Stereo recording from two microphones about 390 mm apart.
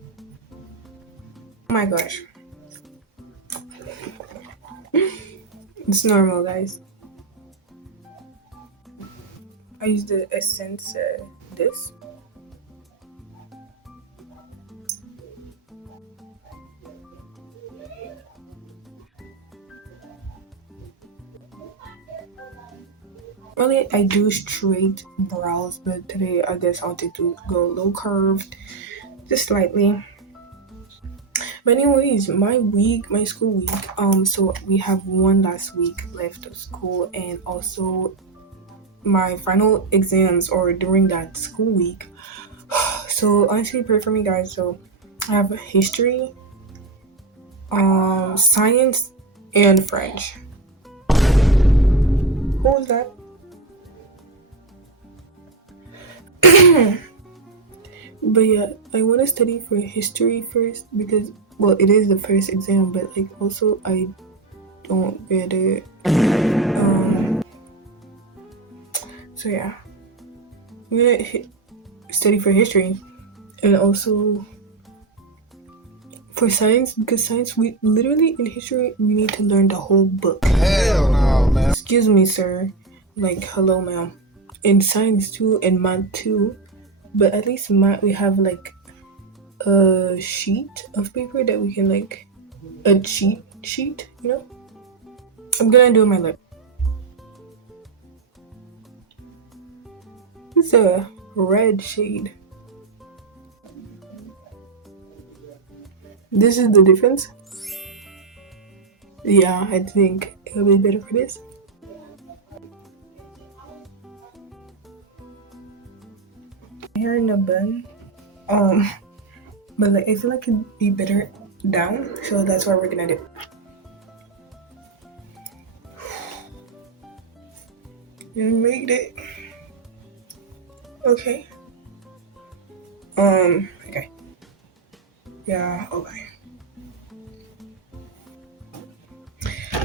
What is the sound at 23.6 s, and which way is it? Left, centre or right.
Speech, left.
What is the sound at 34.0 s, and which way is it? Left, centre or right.
Speech, left.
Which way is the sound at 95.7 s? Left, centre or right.
Left.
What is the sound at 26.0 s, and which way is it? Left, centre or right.
Speech, left.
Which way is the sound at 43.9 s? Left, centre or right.
Left.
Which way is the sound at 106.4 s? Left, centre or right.
Left.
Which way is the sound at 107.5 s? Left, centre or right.
Centre.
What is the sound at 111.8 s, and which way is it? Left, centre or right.
Music, centre.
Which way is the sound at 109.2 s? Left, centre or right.
Left.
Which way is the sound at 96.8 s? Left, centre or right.
Centre.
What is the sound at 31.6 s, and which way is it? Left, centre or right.
Speech, left.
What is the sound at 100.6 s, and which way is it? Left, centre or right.
Speech, left.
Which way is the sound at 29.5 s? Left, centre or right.
Left.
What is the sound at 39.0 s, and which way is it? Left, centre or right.
Speech, left.